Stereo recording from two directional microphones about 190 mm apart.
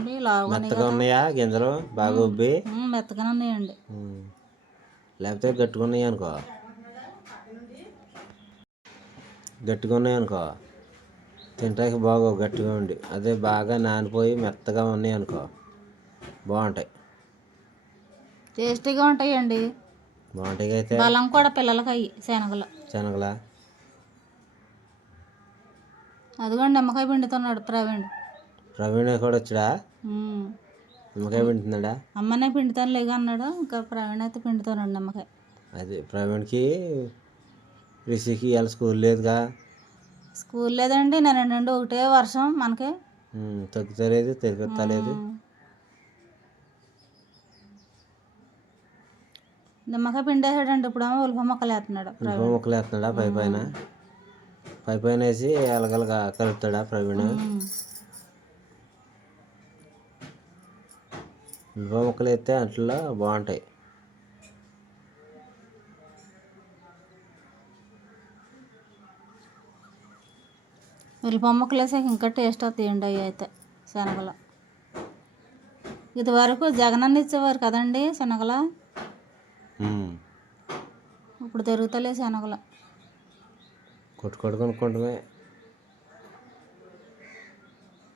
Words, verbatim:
మెత్తగా ఉన్నాయా గింజలు? బాగా ఉబ్బి మెత్తగానే ఉన్నాయండి. లేకపోతే గట్టిగా ఉన్నాయి అనుకో, గట్టిగా ఉన్నాయి అనుకో తింటానికి బాగా గట్టిగా ఉండి, అదే బాగా నానిపోయి మెత్తగా ఉన్నాయి అనుకో బాగుంటాయి, టేస్టీగా ఉంటాయండి. బాగుంటాయి. అయితే బలం కూడా పిల్లలకి అయ్యి శనగలు శనగలా అదిగోండి నిమ్మకాయ పిండుతున్నాడు ప్రవీణ్. ప్రవీణ్ కూడా వచ్చాడా? నిమ్మకాయ పిండుతున్నాడా? అమ్మనే పిండుతాను లేక అన్నాడు, ఇంకా ప్రవీణ్ అయితే పిండుతున్నాడు నిమ్మకాయ. అది ప్రవీణ్కి రిషికి ఇవాళ స్కూల్ లేదుగా. స్కూల్ లేదండి, నేను నుండి ఒకటే వర్షం మనకి తగ్గుతలేదు తెగలేదు. నిమ్మకాయ పిండేసాడండి. ఇప్పుడు ఉల్ప మొక్కలు వేస్తున్నాడు. ఉల్ప మొక్కలు వేస్తున్నాడా? పై పైన పై పైన వేసి ఎలగలగా కలుపుతాడా ప్రవీణ్? ఉల్ప మొక్కలు వేస్తే అట్లా బాగుంటాయి. ఉల్ప మొక్కలు వేసాక ఇంకా టేస్ట్ అవుతాయండి అవి అయితే శనగలు. ఇది వరకు జగనన్న ఇచ్చేవారు కదండి శనగలు, ఇప్పుడు తిరుగుతలే శనగలు. కొట్టుకోడు కొనుక్కుంటమే.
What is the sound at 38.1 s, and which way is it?
Speech, 20° right (ahead or behind).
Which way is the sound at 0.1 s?
20° right (ahead or behind).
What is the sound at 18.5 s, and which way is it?
Speech, 20° right (ahead or behind).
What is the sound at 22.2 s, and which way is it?
Speech, 25° right (ahead or behind).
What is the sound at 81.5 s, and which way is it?
A woman's voice, 25° right (ahead or behind).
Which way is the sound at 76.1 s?
25° right (ahead or behind).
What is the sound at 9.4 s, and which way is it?
Speech, 20° right (ahead or behind).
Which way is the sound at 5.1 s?
25° right (ahead or behind).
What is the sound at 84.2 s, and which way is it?
A woman's voice, 20° right (ahead or behind).